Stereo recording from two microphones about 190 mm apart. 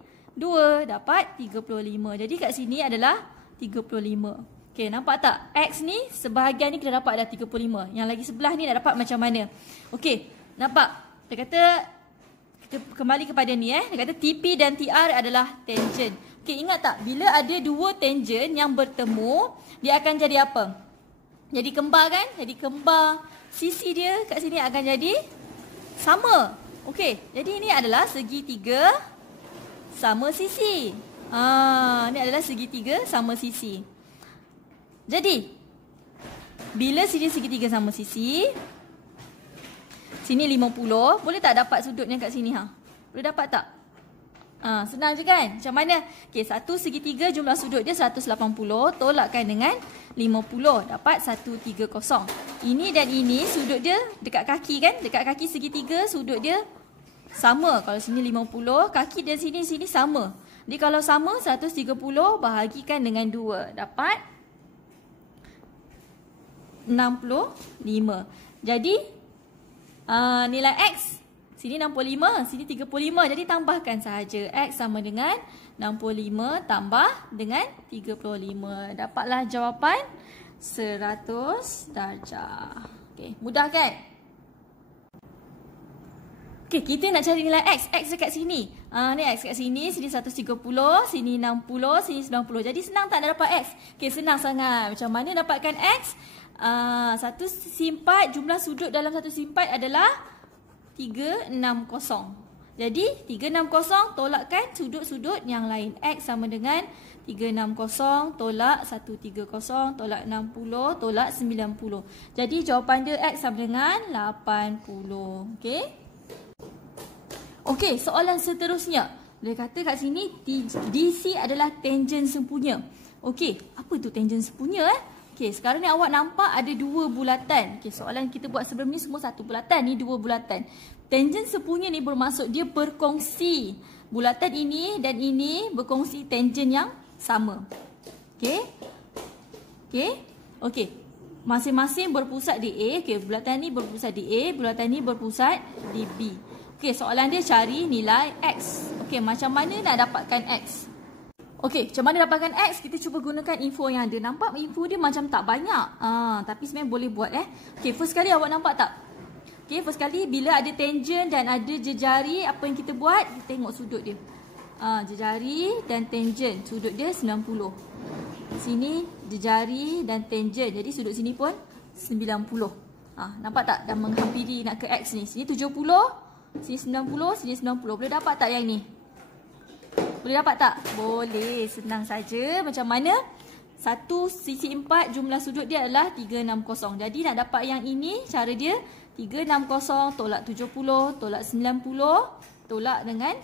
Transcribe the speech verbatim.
dua dapat tiga puluh lima. Jadi kat sini adalah tiga puluh lima. Okey, nampak tak? X ni sebahagian ni kita dapat dah tiga puluh lima. Yang lagi sebelah ni nak dapat macam mana? Okey, nampak? Dia kata kita kembali kepada ni eh. Dia kata T P dan T R adalah tangent. Okey, ingat tak? Bila ada dua tangent yang bertemu, dia akan jadi apa? Jadi kembar kan? Jadi kembar. Sisi dia kat sini akan jadi sama. Okey, jadi ini adalah segitiga sama sisi. Ah, ini adalah segitiga sama sisi. Jadi, bila sini segitiga sama sisi, sini lima puluh, boleh tak dapat sudutnya kat sini? Ha? Boleh dapat tak? Ha, senang je kan? Macam mana? Okey, satu segitiga jumlah sudut dia seratus lapan puluh, tolakkan dengan lima puluh, dapat seratus tiga puluh. Ini dan ini sudut dia dekat kaki kan? Dekat kaki segitiga sudut dia sama. Kalau sini lima puluh, kaki dan sini sini sama. Jadi kalau sama, seratus tiga puluh bahagikan dengan dua, dapat enam puluh lima. Jadi uh, nilai X sini enam puluh lima, sini tiga puluh lima. Jadi tambahkan sahaja. X sama dengan enam puluh lima tambah dengan tiga puluh lima. Dapatlah jawapan seratus darjah. Okey, mudah kan? Okey, kita nak cari nilai X. X dekat sini. Ah, ni X kat sini. Sini seratus tiga puluh, sini enam puluh, sini sembilan puluh. Jadi senang tak nak dapat X? Okey, senang sangat. Macam mana dapatkan X? Uh, satu sisi empat, jumlah sudut dalam satu sisi empat adalah tiga enam kosong. Jadi tiga enam kosong tolakkan sudut-sudut yang lain. X sama dengan tiga enam kosong tolak seratus tiga puluh tolak enam puluh tolak sembilan puluh. Jadi jawapan dia X sama dengan lapan puluh. Okey. Okey, soalan seterusnya. Dia kata kat sini D C adalah tangent sempurna. Okey, apa tu tangent sempurna eh? Okey, sekarang ni awak nampak ada dua bulatan. Okey, soalan kita buat sebelum ni semua satu bulatan, ni dua bulatan. Tangent sempurna ni bermaksud dia berkongsi. Bulatan ini dan ini berkongsi tangent yang sama. Okey. Okey. Okey. Masing-masing berpusat di A. Okey, bulatan ni berpusat di A, bulatan ni berpusat di B. Okey, soalan dia cari nilai X. Okey, macam mana nak dapatkan X? Okey, macam mana dapatkan X? Kita cuba gunakan info yang ada. Nampak info dia macam tak banyak. Ah, tapi sebenarnya boleh buat eh. Okey, first kali awak nampak tak? Okey, first kali bila ada tangent dan ada jejari, apa yang kita buat? Kita tengok sudut dia. Ah, jejari dan tangent. Sudut dia sembilan puluh. Sini jejari dan tangent. Jadi sudut sini pun sembilan puluh. Ah, nampak tak? Dah menghampiri nak ke X ni. Sini tujuh puluh, sini sembilan puluh, sini sembilan puluh. Boleh dapat tak yang ni? Boleh dapat tak? Boleh. Senang saja. Macam mana? Satu sisi empat jumlah sudut dia adalah tiga enam kosong. Jadi nak dapat yang ini, cara dia tiga enam kosong tolak tujuh puluh tolak sembilan puluh tolak dengan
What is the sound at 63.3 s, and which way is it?
A woman's voice, 10° left (ahead or behind).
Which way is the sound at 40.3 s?
40° left (ahead or behind).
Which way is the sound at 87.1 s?
35° left (ahead or behind).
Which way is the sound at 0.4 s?
40° left (ahead or behind).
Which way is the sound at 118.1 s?
30° left (ahead or behind).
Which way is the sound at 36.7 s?
40° left (ahead or behind).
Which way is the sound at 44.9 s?
20° left (ahead or behind).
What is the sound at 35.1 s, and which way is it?
A woman's voice, 35° left (ahead or behind).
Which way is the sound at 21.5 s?
30° left (ahead or behind).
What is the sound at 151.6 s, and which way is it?
A woman's voice, 20° left (ahead or behind).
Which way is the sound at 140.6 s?
30° left (ahead or behind).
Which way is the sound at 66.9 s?
35° left (ahead or behind).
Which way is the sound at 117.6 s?
15° left (ahead or behind).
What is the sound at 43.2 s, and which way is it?
A woman's voice, 45° left (ahead or behind).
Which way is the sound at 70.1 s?
25° left (ahead or behind).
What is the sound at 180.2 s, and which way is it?
A woman's voice, 20° left (ahead or behind).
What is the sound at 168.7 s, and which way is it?
A woman's voice, 20° left (ahead or behind).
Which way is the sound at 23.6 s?
40° left (ahead or behind).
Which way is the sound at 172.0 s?
15° left (ahead or behind).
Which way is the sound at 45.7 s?
35° left (ahead or behind).